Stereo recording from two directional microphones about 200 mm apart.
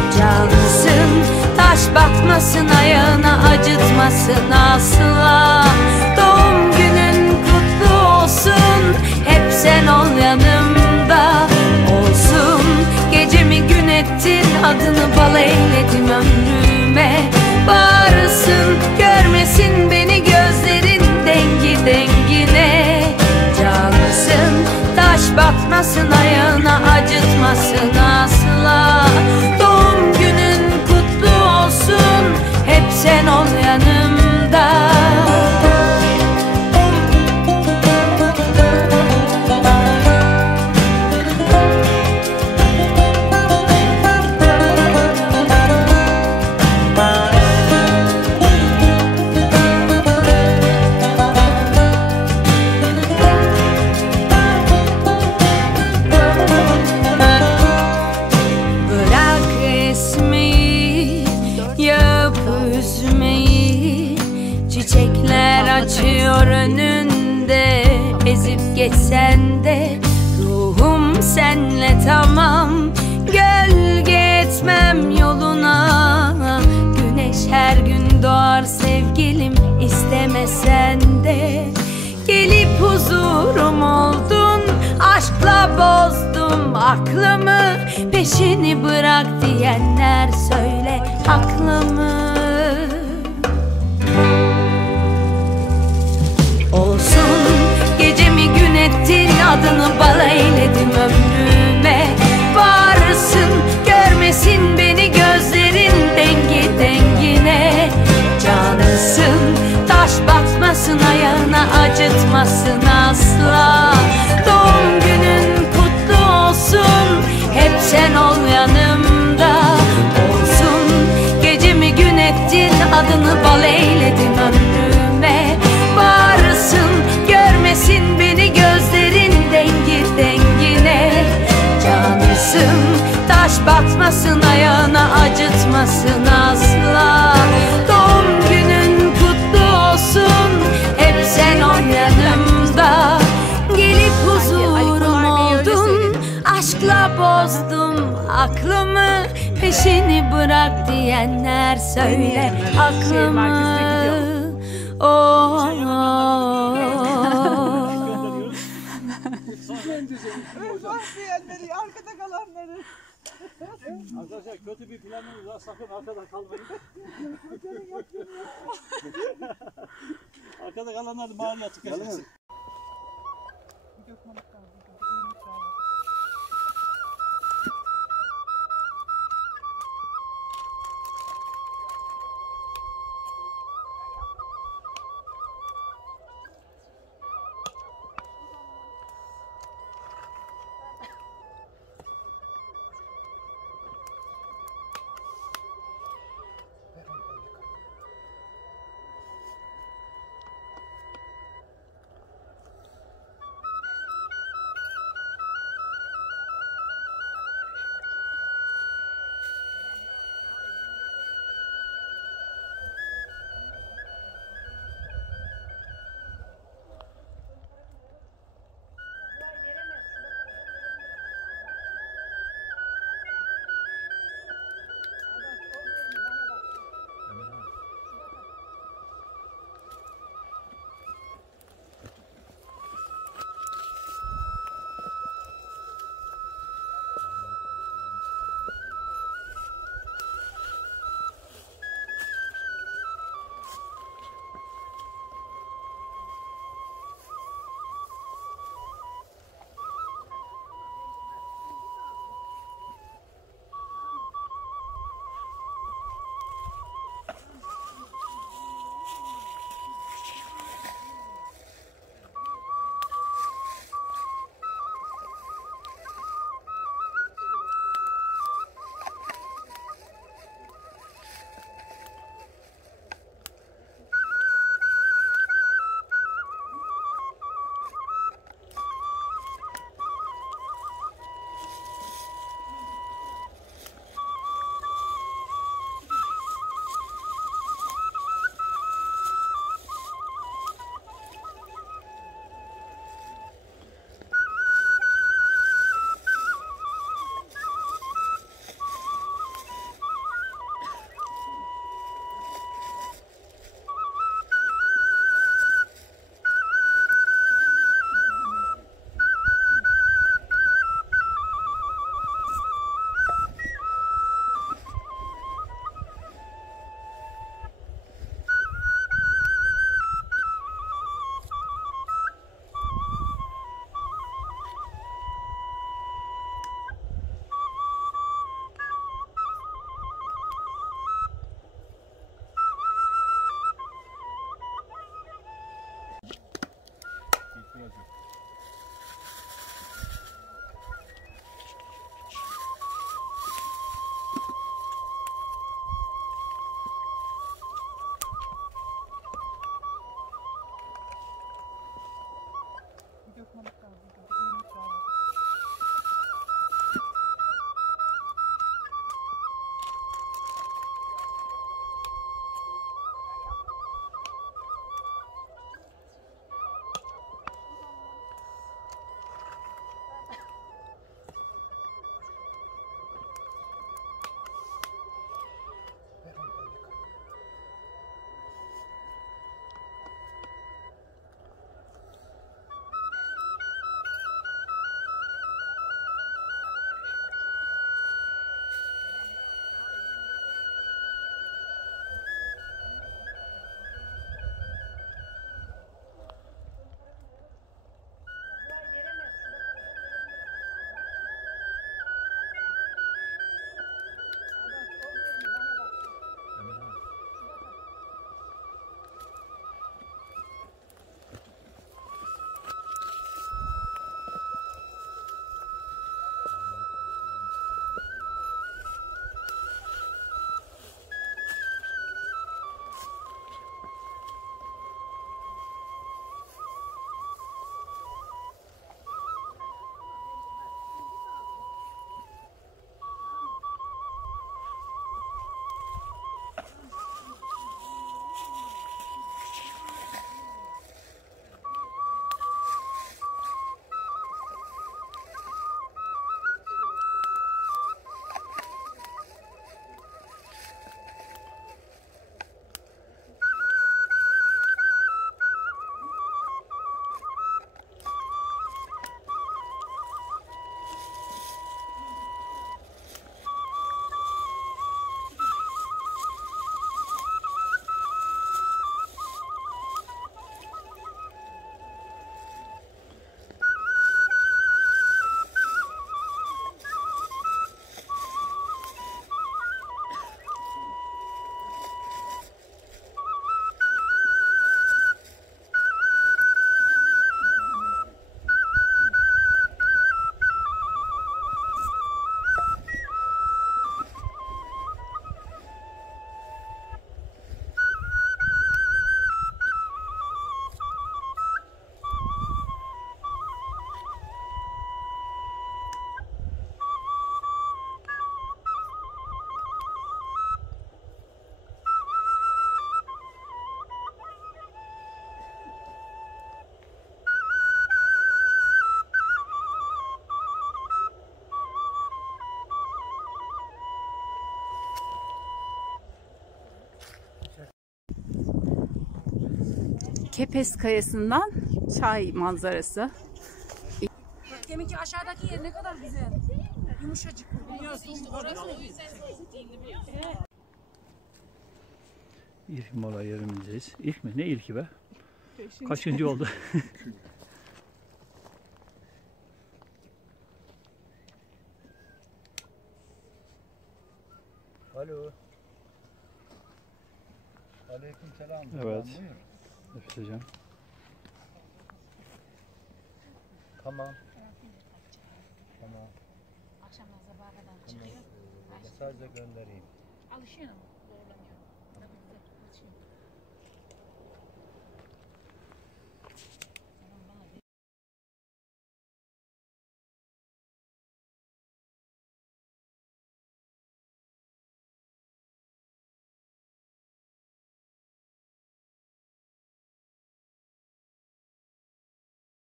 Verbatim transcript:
Cansın, taş batmasın ayağına, acıtmasın asla. Doğum günün kutlu olsun, hep sen ol yanımda. Olsun, gecemi gün ettin, adını bal eyledim ömrüme. Bağırsın, görmesin beni gözlerin dengi dengine. Cansın, taş batmasın ayağına, acıtmasın asla. Doğum günün kutlu olsun, hep sen ol yanımda. Çiçekler açıyor önünde, ezip geçsen de ruhum senle tamam. Gölge etmem yoluna, güneş her gün doğar sevgilim, istemesen de. Gelip huzurum oldun, aşkla bozdum aklımı. Peşini bırak diyenler söyle haklı mı? Olsun, gecemi gün ettin, adını bal eyledim ömrüme. Varsın, görmesin beni gözlerin dengi dengine. Cansın, taş batmasın ayağına, acıtmasın asla. Doğum günün kutlu olsun, hep sen ol yanımda. Olsun, gecemi gün ettin, adını bal eyledim ömrüme. Varsın, görmesin beni gözlerin dengi dengine. Cansın, taş batmasın ayağına, acıtmasın asla. Doğum günün kutlu olsun, hep sen ol yanımda. Gelip huzurum oldun, aşkla bozdum aklımı. Peşini bırak diyenler söyle haklı mı? Oh, oh, oh. Arkada kalanları. Arkadaşlar kötü bir planımız var. Sakın arkada kalmayın. Arkada kalanlar bağırıya tıkacaksın. Kepes Kayası'ndan çay manzarası. Deminki aşağıdaki yer ne kadar güzel. Yumuşacık. İlk mola yerimizdeyiz. İlk mi? Ne ilki be? Beşinci. Kaçıncı oldu? Alo. Aleykümselam. Evet. Öpeceğim. Tamam. Tamam. Akşam sabah kadar çıkıyor. Mesaj da göndereyim. Alışıyor mu? Zorlanıyor. Tabii güzel. Alışıyor.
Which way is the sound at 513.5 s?
5° left (ahead or behind).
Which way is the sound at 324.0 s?
Centre (ahead or behind).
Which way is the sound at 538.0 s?
20° right (ahead or behind).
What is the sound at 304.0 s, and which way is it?
Music, centre (ahead or behind).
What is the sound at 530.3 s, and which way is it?
Speech, 5° right (ahead or behind).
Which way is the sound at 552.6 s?
60° left (ahead or behind).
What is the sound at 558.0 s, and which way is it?
Speech, 45° right (ahead or behind).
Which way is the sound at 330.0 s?
Centre (ahead or behind).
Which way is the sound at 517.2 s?
Centre (ahead or behind).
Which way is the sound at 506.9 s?
Centre (ahead or behind).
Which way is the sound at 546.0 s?
Centre (ahead or behind).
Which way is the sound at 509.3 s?
Centre (ahead or behind).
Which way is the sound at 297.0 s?
Centre (ahead or behind).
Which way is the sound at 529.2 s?
55° right (ahead or behind).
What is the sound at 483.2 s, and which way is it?
Music, centre (ahead or behind).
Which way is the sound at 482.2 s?
Centre (ahead or behind).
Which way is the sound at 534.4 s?
10° right (ahead or behind).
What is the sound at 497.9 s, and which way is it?
Music, centre (ahead or behind).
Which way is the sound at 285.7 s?
5° right (ahead or behind).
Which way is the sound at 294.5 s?
Centre (ahead or behind).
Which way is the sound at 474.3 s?
Centre (ahead or behind).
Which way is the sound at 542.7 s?
Centre (ahead or behind).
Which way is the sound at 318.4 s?
Centre (ahead or behind).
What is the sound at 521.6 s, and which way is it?
Flute, centre (ahead or behind).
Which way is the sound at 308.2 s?
5° left (ahead or behind).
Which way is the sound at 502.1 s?
Centre (ahead or behind).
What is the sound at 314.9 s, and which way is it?
Flute, centre (ahead or behind).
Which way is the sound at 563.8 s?
15° left (ahead or behind).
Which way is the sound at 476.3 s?
Centre (ahead or behind).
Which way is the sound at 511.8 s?
Centre (ahead or behind).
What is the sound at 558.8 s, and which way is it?
Speech, centre (ahead or behind).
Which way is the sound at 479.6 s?
5° left (ahead or behind).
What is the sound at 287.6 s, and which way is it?
Whistle, centre (ahead or behind).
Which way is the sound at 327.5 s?
Centre (ahead or behind).